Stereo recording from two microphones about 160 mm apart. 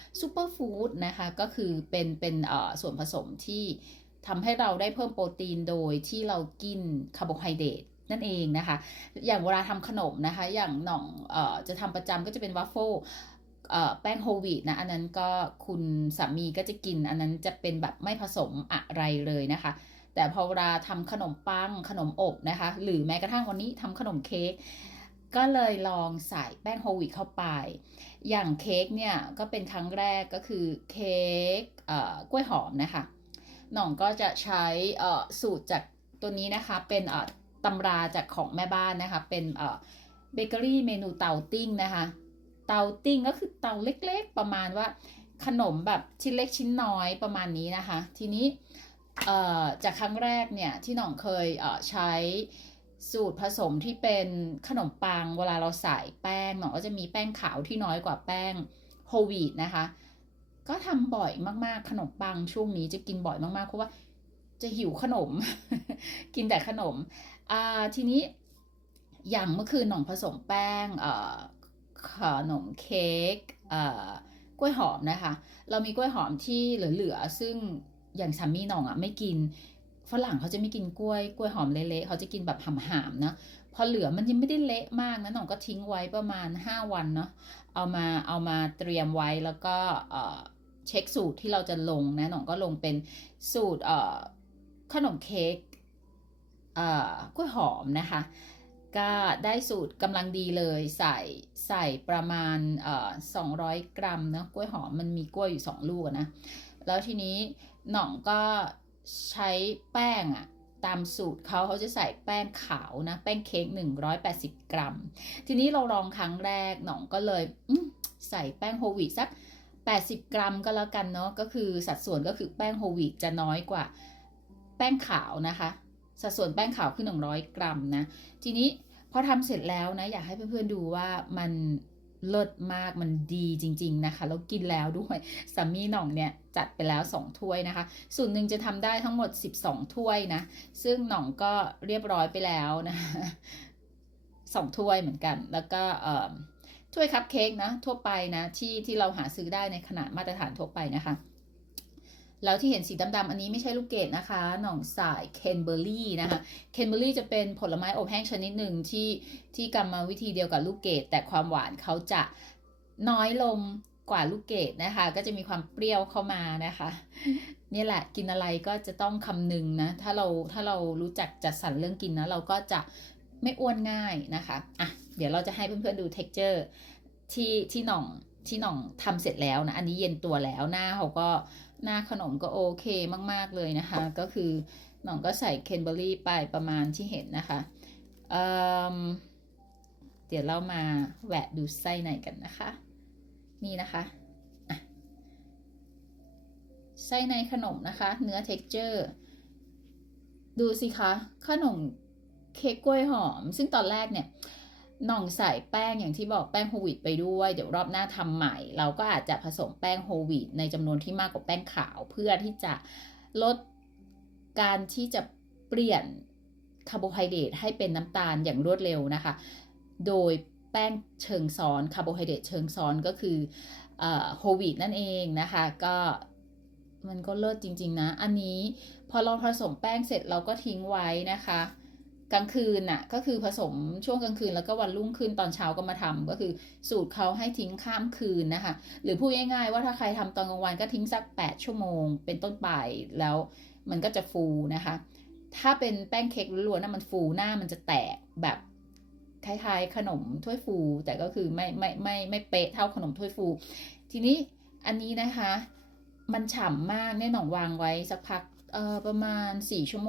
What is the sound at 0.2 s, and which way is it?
A woman's voice, 15° left (ahead or behind).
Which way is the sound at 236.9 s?
25° left (ahead or behind).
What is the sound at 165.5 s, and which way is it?
A woman's voice, 15° left (ahead or behind).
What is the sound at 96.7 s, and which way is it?
A woman's voice, 20° left (ahead or behind).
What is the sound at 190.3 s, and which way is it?
A woman's voice, 20° left (ahead or behind).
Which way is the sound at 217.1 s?
25° left (ahead or behind).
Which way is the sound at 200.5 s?
30° left (ahead or behind).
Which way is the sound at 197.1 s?
25° left (ahead or behind).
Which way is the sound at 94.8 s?
20° left (ahead or behind).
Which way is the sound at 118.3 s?
20° left (ahead or behind).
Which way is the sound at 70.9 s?
20° left (ahead or behind).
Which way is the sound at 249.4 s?
20° left (ahead or behind).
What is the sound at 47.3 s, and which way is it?
A woman's voice, 20° left (ahead or behind).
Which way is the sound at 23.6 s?
20° left (ahead or behind).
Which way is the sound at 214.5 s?
25° left (ahead or behind).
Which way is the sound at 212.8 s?
30° left (ahead or behind).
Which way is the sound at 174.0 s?
20° left (ahead or behind).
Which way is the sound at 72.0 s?
20° left (ahead or behind).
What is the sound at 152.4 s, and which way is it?
A woman's voice, 20° left (ahead or behind).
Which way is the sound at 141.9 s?
20° left (ahead or behind).